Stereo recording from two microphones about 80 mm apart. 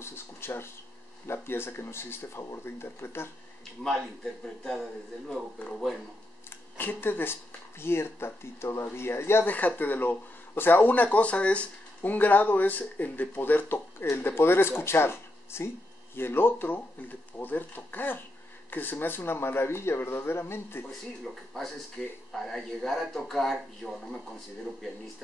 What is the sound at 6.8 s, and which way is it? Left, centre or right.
Speech, left.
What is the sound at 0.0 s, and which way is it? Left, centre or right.
Speech, left.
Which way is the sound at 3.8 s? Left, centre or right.
Centre.